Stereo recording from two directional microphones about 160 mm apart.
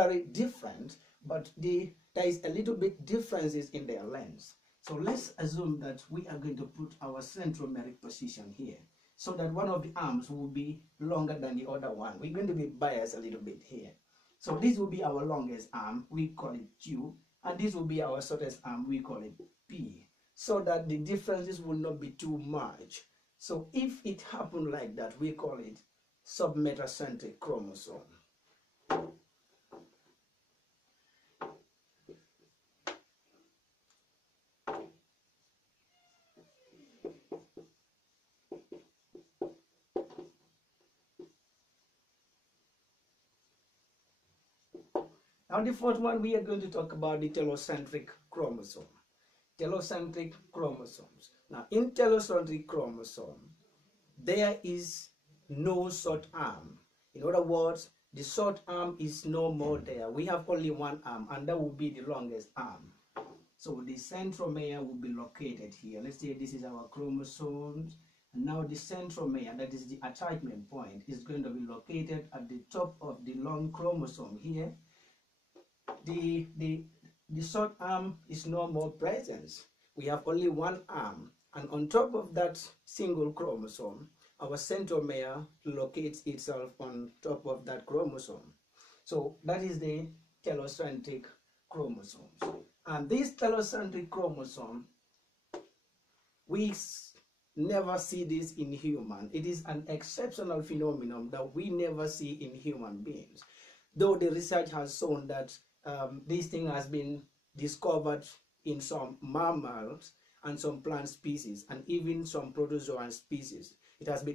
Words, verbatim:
very different, but the, there is a little bit differences in their lengths. So let's assume that we are going to put our centromeric position here, so that one of the arms will be longer than the other one. We're going to be biased a little bit here. So this will be our longest arm, we call it Q, and this will be our shortest arm, we call it P, so that the differences will not be too much. So if it happened like that, we call it submetacentric chromosome. Now the fourth one, we are going to talk about the telocentric chromosome. Telocentric chromosomes. Now in telocentric chromosome, there is no short arm. In other words, the short arm is no more there. We have only one arm, and that will be the longest arm. So the centromere will be located here. Let's say this is our chromosomes, and now the centromere, that is the attachment point, is going to be located at the top of the long chromosome here. The, the, the short arm is no more present. We have only one arm, and on top of that single chromosome, our centromere locates itself on top of that chromosome. So that is the telocentric chromosomes. And this telocentric chromosome, we never see this in human. It is an exceptional phenomenon that we never see in human beings. Though the research has shown that um, this thing has been discovered in some mammals and some plant species and even some protozoan species. It has been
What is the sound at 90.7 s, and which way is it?
Speech, 25° left (ahead or behind).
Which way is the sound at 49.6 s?
10° left (ahead or behind).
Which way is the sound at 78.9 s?
30° left (ahead or behind).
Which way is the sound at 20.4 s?
25° left (ahead or behind).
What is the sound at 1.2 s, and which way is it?
Speech, 25° left (ahead or behind).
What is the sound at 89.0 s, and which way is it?
Speech, 10° left (ahead or behind).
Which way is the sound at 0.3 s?
25° left (ahead or behind).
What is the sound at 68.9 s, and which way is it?
Speech, 20° left (ahead or behind).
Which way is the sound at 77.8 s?
10° left (ahead or behind).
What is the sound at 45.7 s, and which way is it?
Speech, 20° left (ahead or behind).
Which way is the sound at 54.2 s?
15° left (ahead or behind).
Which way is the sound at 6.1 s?
15° left (ahead or behind).